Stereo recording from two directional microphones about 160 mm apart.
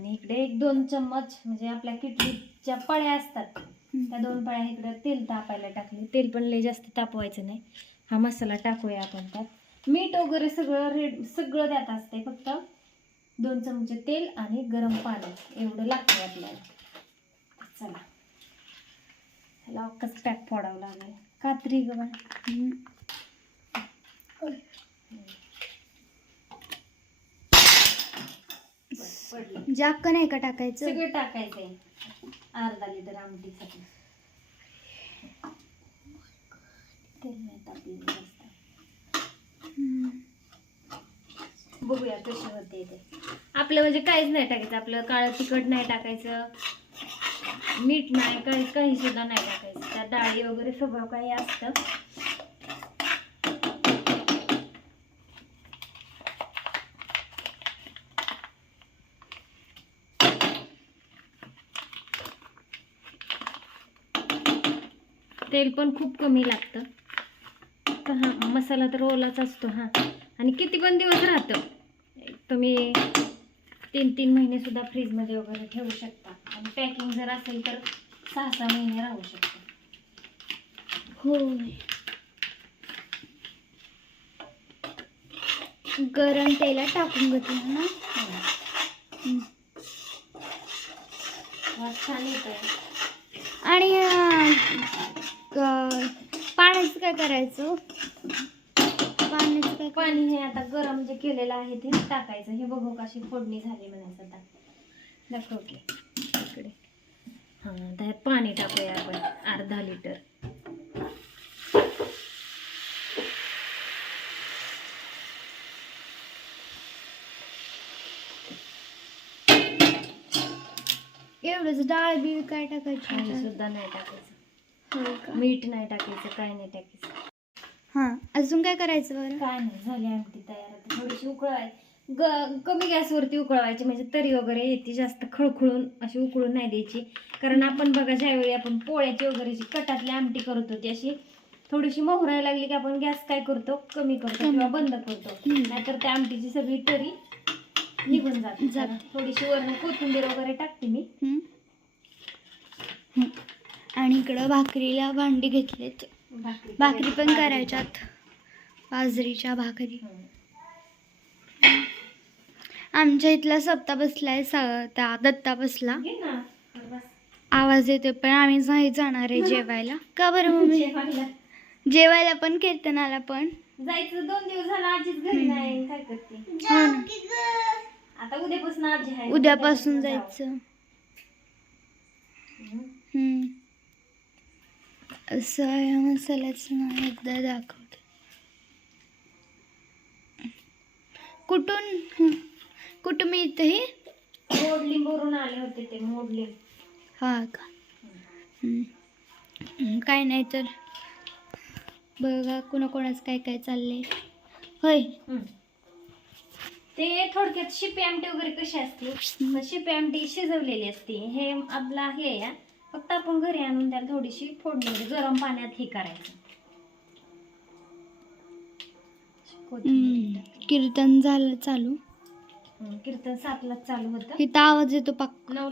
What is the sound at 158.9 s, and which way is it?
A woman's voice, 20° left (ahead or behind).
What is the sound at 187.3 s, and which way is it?
Speech, 5° left (ahead or behind).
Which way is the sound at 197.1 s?
20° left (ahead or behind).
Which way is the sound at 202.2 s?
Centre (ahead or behind).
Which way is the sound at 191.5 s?
5° left (ahead or behind).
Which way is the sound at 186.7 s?
5° right (ahead or behind).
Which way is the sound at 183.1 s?
5° left (ahead or behind).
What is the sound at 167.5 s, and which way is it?
A woman's voice, 20° left (ahead or behind).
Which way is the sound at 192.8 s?
15° left (ahead or behind).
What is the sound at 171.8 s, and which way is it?
A woman's voice, 10° left (ahead or behind).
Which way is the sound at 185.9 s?
Centre (ahead or behind).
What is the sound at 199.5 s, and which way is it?
Speech, 10° left (ahead or behind).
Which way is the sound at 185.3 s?
15° left (ahead or behind).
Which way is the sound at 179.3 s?
10° left (ahead or behind).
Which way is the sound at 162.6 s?
15° left (ahead or behind).